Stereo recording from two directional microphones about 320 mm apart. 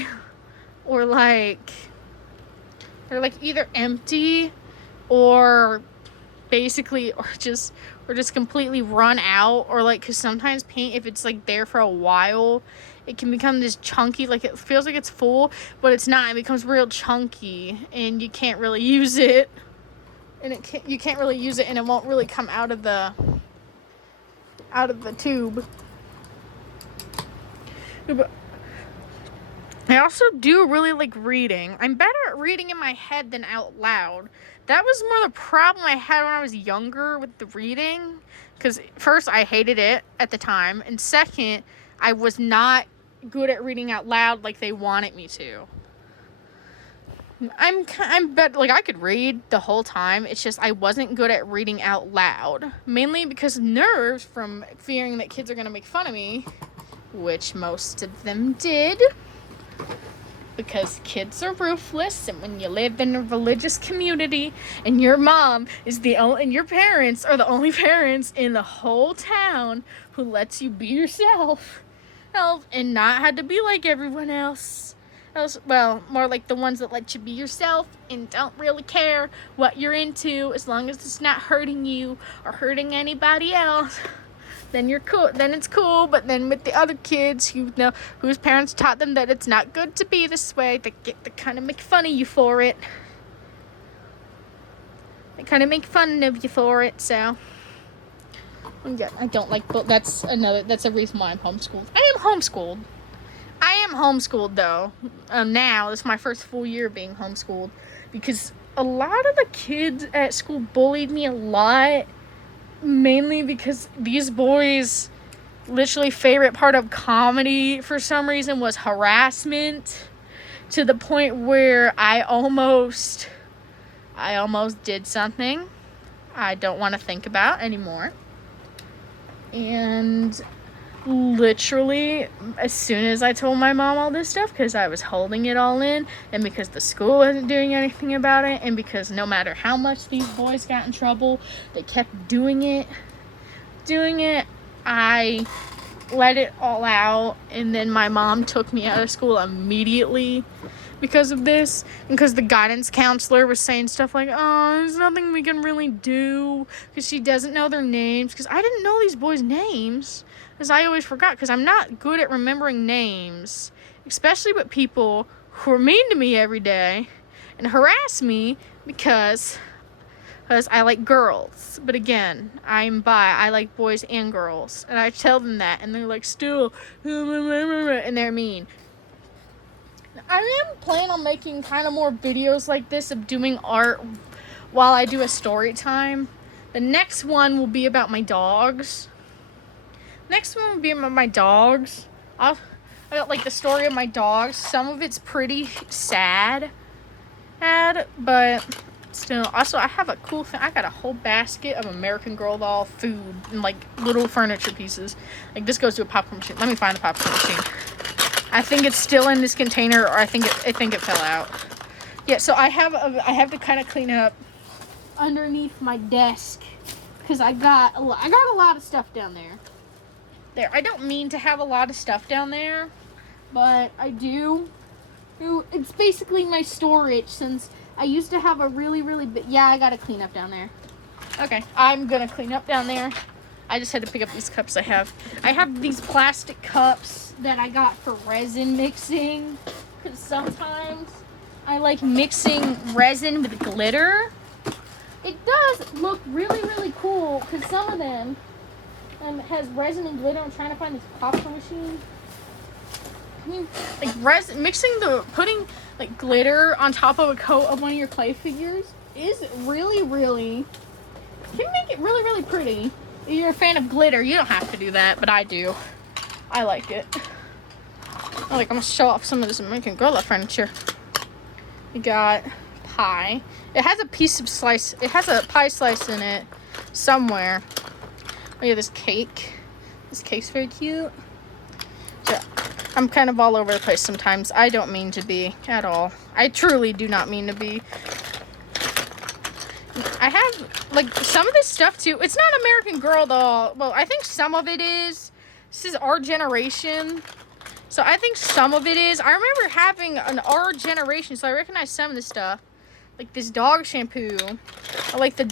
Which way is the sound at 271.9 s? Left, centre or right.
Centre.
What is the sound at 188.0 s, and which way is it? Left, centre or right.
Speech, left.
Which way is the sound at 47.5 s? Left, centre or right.
Centre.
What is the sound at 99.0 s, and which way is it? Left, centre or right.
Speech, centre.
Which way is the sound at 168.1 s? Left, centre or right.
Left.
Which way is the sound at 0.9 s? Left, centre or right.
Left.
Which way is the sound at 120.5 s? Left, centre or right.
Centre.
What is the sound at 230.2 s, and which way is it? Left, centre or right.
A woman's voice, left.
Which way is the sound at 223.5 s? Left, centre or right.
Left.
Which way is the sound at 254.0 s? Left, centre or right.
Centre.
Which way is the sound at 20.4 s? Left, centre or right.
Centre.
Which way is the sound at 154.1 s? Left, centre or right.
Left.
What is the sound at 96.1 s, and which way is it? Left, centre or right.
Speech, left.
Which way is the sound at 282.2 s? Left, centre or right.
Centre.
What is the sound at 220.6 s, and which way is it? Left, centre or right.
Speech, left.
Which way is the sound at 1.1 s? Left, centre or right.
Left.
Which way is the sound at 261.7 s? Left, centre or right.
Centre.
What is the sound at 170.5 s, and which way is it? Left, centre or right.
A woman's voice, left.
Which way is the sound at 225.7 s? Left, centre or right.
Left.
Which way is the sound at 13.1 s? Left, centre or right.
Left.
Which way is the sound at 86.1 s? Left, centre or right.
Centre.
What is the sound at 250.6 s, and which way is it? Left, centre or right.
Speech, centre.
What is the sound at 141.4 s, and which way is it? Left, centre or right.
A woman's voice, centre.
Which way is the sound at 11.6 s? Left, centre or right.
Left.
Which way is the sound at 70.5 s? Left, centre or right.
Left.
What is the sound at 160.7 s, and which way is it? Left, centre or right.
Speech, left.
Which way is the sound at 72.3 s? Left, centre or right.
Centre.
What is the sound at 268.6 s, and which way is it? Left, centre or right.
A woman's voice, centre.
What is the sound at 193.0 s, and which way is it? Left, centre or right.
A woman's voice, centre.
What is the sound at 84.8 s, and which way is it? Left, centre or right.
Speech, left.